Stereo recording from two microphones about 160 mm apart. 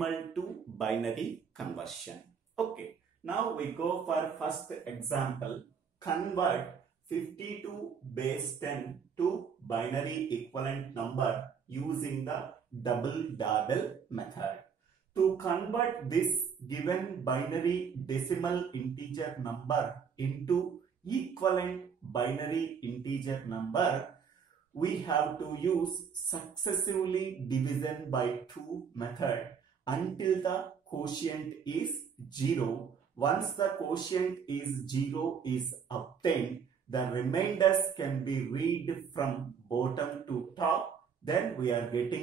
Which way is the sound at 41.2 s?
25° left (ahead or behind).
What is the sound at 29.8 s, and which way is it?
Speech, 30° left (ahead or behind).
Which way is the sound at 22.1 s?
25° left (ahead or behind).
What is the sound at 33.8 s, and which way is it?
Speech, 25° left (ahead or behind).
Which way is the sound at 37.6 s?
25° left (ahead or behind).